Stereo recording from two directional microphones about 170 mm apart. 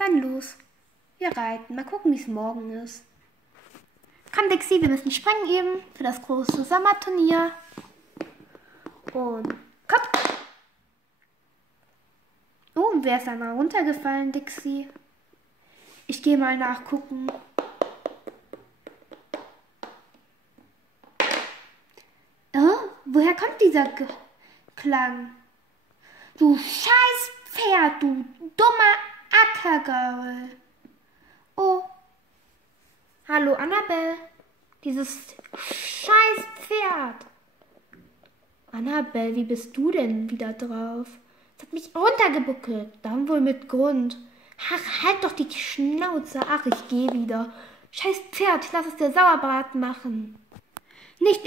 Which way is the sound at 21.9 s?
20° right (ahead or behind).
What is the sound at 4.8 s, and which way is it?
Speech, 10° right (ahead or behind).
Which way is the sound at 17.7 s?
40° right (ahead or behind).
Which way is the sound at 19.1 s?
45° right (ahead or behind).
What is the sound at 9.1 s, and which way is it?
Speech, 10° right (ahead or behind).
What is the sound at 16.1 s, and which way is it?
Speech, 15° right (ahead or behind).